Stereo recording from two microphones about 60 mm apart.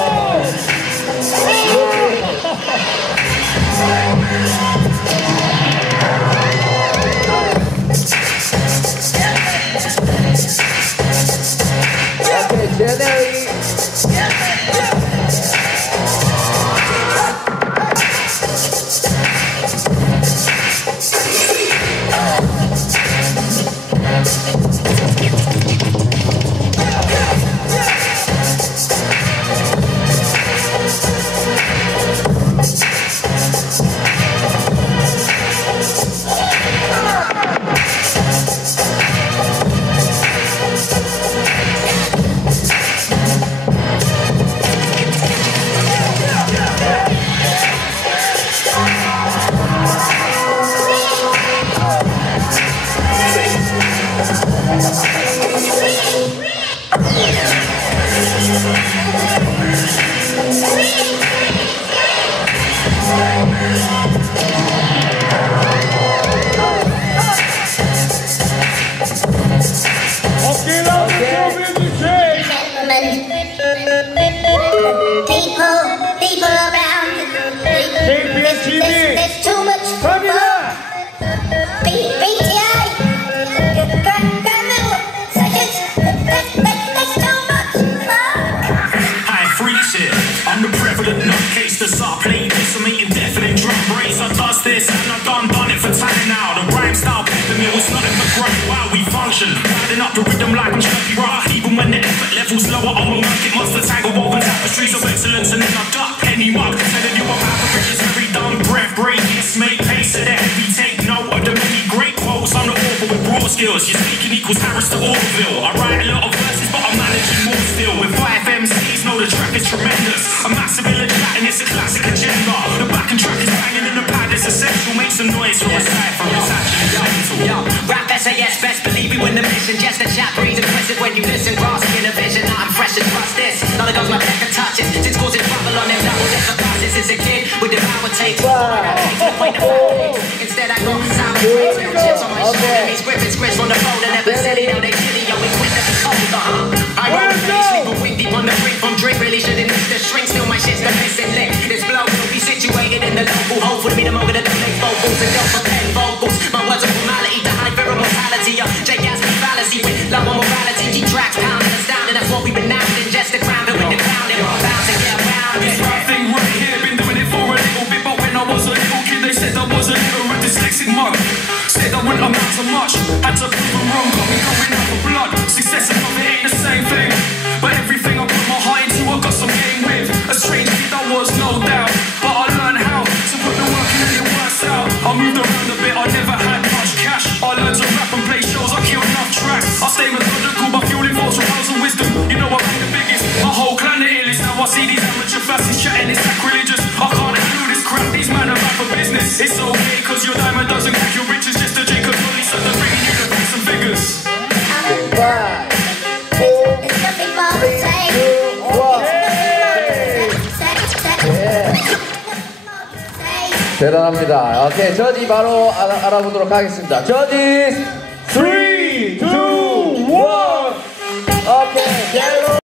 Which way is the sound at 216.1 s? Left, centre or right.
Centre.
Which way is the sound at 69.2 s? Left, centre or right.
Centre.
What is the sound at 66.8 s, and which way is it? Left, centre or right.
Music, centre.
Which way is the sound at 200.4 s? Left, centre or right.
Centre.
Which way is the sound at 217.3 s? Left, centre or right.
Left.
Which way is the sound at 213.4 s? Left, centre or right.
Centre.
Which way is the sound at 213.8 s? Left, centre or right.
Left.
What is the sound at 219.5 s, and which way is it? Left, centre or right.
Music, centre.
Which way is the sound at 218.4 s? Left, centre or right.
Left.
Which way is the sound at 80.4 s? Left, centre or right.
Centre.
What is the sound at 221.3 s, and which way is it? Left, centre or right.
Music, centre.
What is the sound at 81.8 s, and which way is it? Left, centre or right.
Music, centre.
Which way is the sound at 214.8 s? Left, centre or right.
Centre.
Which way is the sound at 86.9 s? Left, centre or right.
Centre.